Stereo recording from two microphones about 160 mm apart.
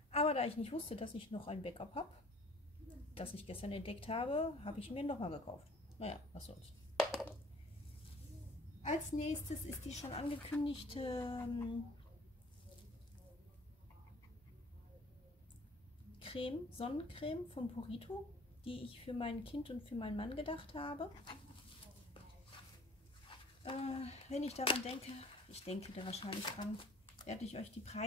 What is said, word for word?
Aber da ich nicht wusste, dass ich noch ein Backup habe, das ich gestern entdeckt habe, habe ich mir nochmal gekauft. Naja, was soll's. Als nächstes ist die schon angekündigte ähm, Creme, Sonnencreme von Purito, die ich für mein Kind und für meinen Mann gedacht habe. Äh, wenn ich daran denke, ich denke da wahrscheinlich dran, werde ich euch die Preise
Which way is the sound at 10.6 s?
35° left (ahead or behind).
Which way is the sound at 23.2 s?
35° left (ahead or behind).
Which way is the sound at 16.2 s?
35° left (ahead or behind).